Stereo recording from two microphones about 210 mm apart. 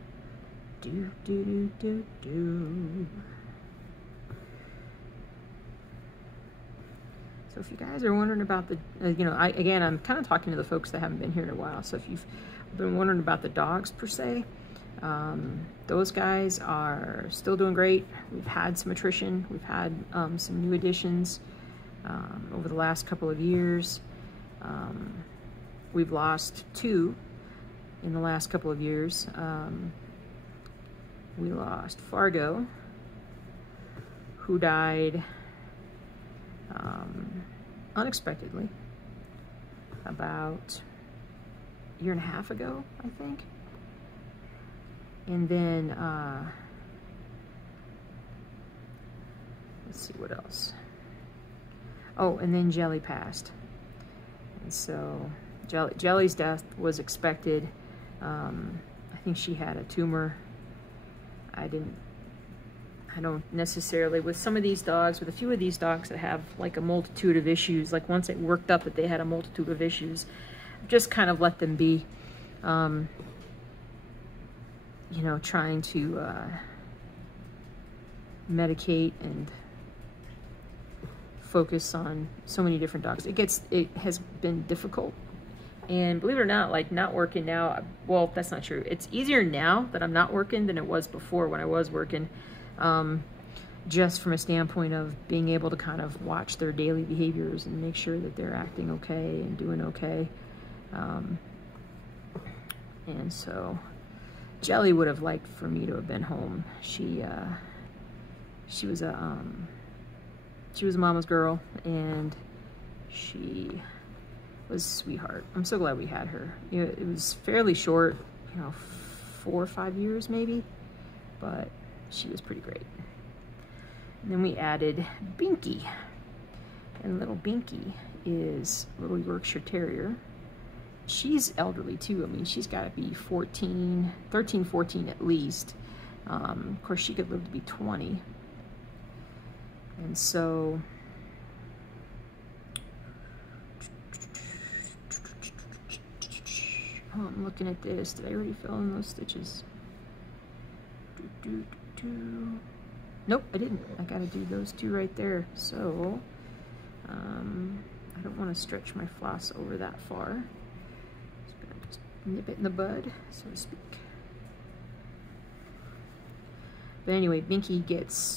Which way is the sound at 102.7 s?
15° left (ahead or behind).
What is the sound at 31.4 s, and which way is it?
Speech, 15° left (ahead or behind).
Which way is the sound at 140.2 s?
15° left (ahead or behind).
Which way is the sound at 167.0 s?
20° left (ahead or behind).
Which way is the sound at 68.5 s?
Centre (ahead or behind).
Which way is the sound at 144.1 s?
20° left (ahead or behind).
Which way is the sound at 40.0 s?
15° left (ahead or behind).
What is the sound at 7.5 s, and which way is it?
Speech, 15° left (ahead or behind).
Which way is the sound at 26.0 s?
15° left (ahead or behind).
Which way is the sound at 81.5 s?
15° left (ahead or behind).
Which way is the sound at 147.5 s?
15° left (ahead or behind).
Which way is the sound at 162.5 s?
15° left (ahead or behind).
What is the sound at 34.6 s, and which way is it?
Speech, 15° left (ahead or behind).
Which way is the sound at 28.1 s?
15° left (ahead or behind).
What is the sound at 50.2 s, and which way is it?
Speech, 10° left (ahead or behind).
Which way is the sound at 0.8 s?
15° left (ahead or behind).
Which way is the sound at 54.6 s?
15° left (ahead or behind).